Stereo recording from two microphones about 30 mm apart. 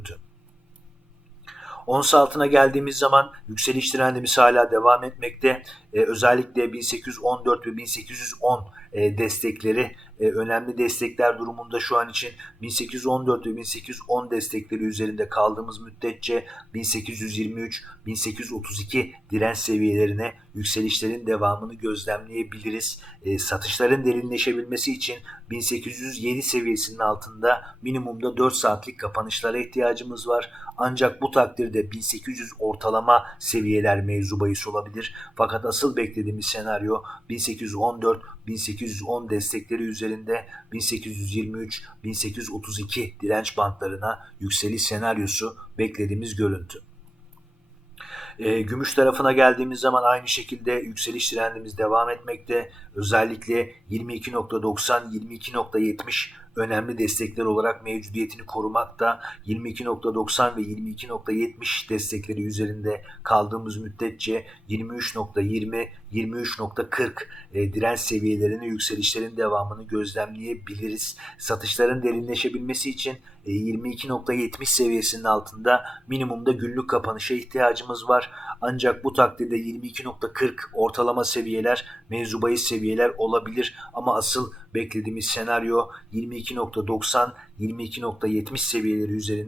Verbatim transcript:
Ons altına geldiğimiz zaman yükseliş trendimiz hala devam etmekte. Ee, özellikle bin sekiz yüz on dört ve bin sekiz yüz on e, destekleri e, önemli destekler durumunda şu an için bin sekiz yüz on dört ve bin sekiz yüz on destekleri üzerinde kaldığımız müddetçe bin sekiz yüz yirmi üç bin sekiz yüz otuz iki direnç seviyelerine yükselişlerin devamını gözlemleyebiliriz. E, satışların derinleşebilmesi için bin sekiz yüz yedi seviyesinin altında minimumda dört saatlik kapanışlara ihtiyacımız var. Ancak bu takdirde bin sekiz yüz ortalama seviyeler mevzu bahis olabilir. Fakat asıl beklediğimiz senaryo bin sekiz yüz on dört bin sekiz yüz on destekleri üzerinde bin sekiz yüz yirmi üç bin sekiz yüz otuz iki direnç bantlarına yükseliş senaryosu beklediğimiz görüntü. E, gümüş tarafına geldiğimiz zaman aynı şekilde yükseliş trendimiz devam etmekte. Özellikle yirmi iki nokta doksan yirmi iki nokta yetmiş önemli destekler olarak mevcudiyetini korumakta. yirmi iki nokta doksan ve yirmi iki nokta yetmiş destekleri üzerinde kaldığımız müddetçe yirmi üç nokta yirmi yirmi üç nokta kırk e, direnç seviyelerine yükselişlerin devamını gözlemleyebiliriz. Satışların derinleşebilmesi için e, yirmi iki nokta yetmiş seviyesinin altında minimumda günlük kapanışa ihtiyacımız var. Ancak bu takdirde yirmi iki nokta kırk ortalama seviyeler mevzu bahis seviyeler olabilir ama asıl beklediğimiz senaryo yirmi iki nokta doksan yirmi iki nokta yetmiş seviyeleri üzerinde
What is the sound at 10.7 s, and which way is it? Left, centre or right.
Speech, right.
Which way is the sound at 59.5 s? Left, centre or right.
Right.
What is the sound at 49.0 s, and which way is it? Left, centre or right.
Speech, centre.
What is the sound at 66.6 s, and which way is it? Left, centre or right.
Speech, centre.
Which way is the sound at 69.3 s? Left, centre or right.
Centre.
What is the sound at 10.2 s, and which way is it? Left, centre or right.
Speech, centre.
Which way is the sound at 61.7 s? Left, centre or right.
Right.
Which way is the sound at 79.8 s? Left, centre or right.
Right.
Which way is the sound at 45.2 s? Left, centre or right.
Centre.